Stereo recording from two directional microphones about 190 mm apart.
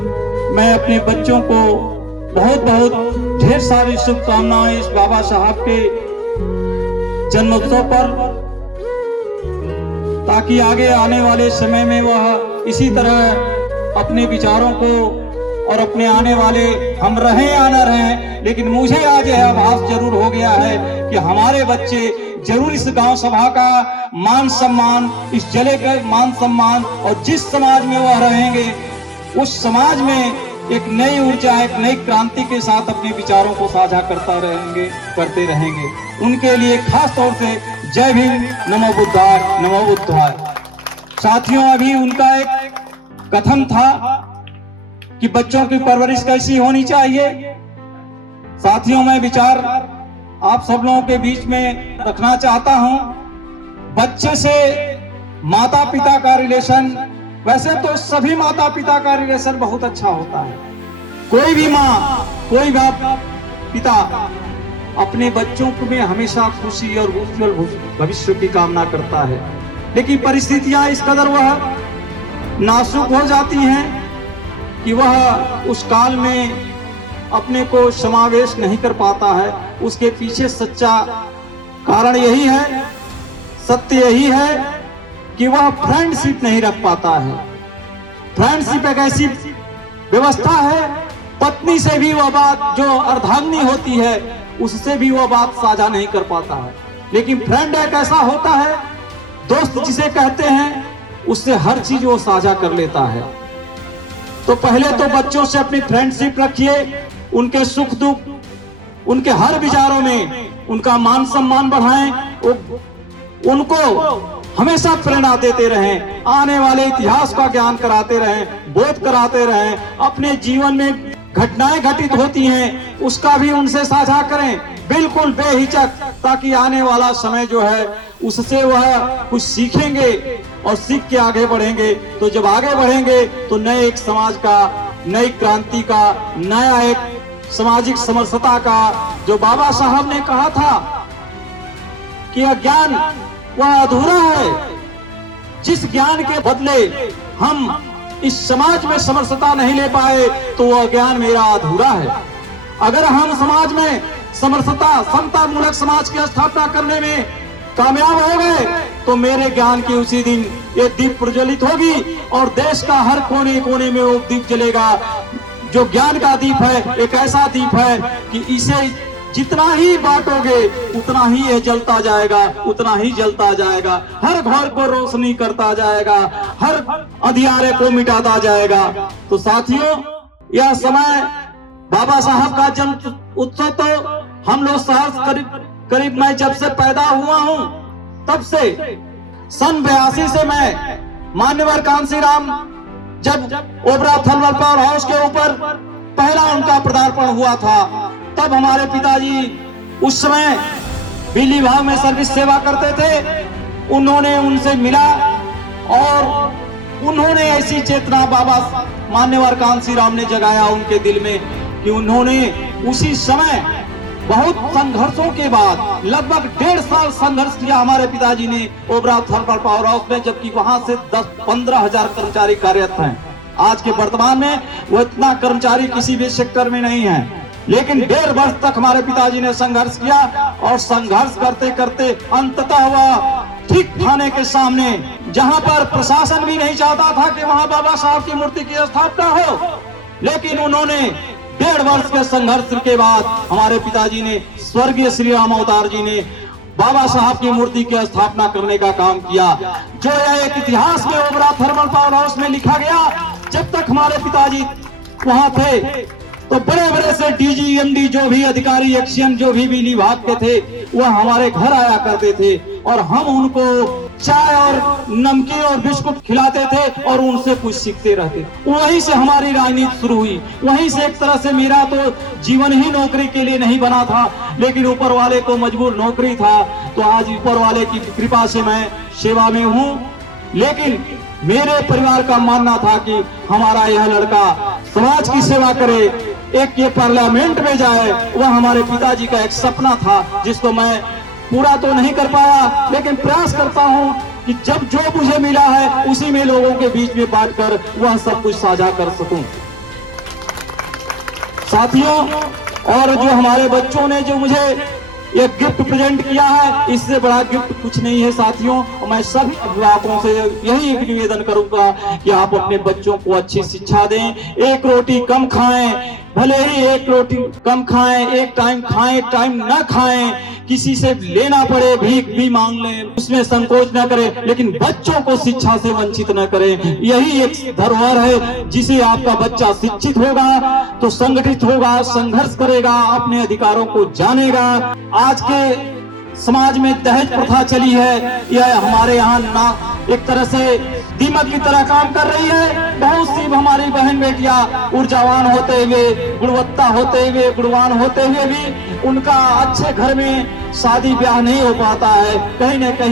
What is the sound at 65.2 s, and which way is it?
Music, 50° right (ahead or behind).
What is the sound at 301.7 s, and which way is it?
A man's voice, 30° right (ahead or behind).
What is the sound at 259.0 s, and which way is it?
A man's voice, 30° right (ahead or behind).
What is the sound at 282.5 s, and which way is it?
A man's voice, 30° right (ahead or behind).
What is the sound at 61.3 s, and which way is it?
A man's voice, 45° right (ahead or behind).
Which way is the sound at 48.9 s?
30° right (ahead or behind).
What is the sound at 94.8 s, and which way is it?
A man's voice, 30° right (ahead or behind).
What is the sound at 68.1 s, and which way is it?
Speech, 55° right (ahead or behind).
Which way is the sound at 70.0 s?
55° right (ahead or behind).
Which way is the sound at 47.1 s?
30° right (ahead or behind).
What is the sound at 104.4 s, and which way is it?
A man's voice, 30° right (ahead or behind).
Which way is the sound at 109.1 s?
30° right (ahead or behind).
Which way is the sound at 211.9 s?
35° right (ahead or behind).